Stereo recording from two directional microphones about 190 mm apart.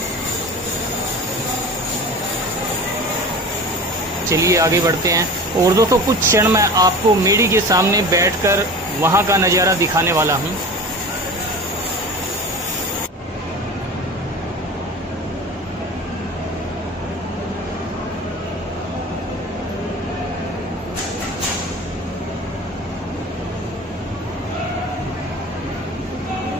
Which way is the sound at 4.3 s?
15° right (ahead or behind).